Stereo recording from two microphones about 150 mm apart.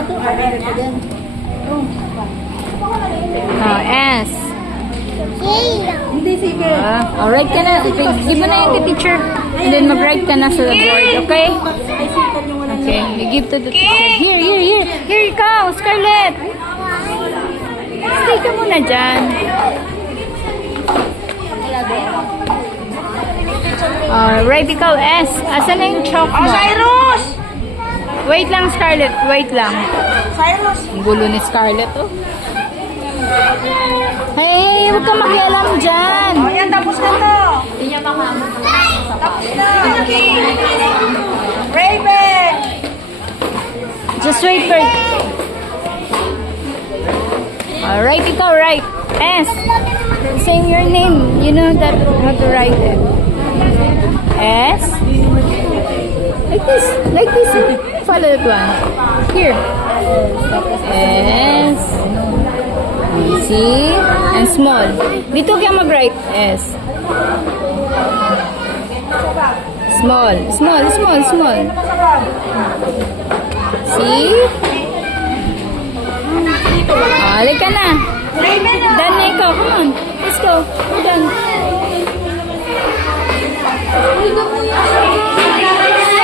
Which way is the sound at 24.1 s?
20° left (ahead or behind).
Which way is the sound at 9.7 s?
25° right (ahead or behind).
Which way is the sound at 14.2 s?
20° left (ahead or behind).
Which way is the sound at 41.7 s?
15° right (ahead or behind).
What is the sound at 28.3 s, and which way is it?
A woman's voice, 5° right (ahead or behind).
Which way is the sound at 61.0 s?
30° right (ahead or behind).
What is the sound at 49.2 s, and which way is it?
Speech, 10° left (ahead or behind).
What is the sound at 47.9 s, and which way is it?
A woman's voice, 25° left (ahead or behind).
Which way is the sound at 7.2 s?
25° right (ahead or behind).